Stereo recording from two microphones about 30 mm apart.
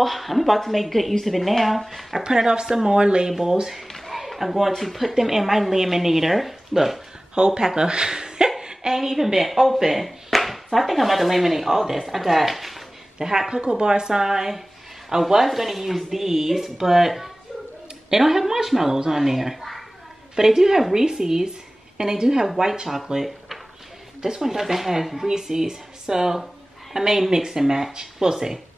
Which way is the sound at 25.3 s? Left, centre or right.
Centre.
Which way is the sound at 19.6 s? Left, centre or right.
Centre.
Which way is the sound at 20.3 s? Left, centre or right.
Centre.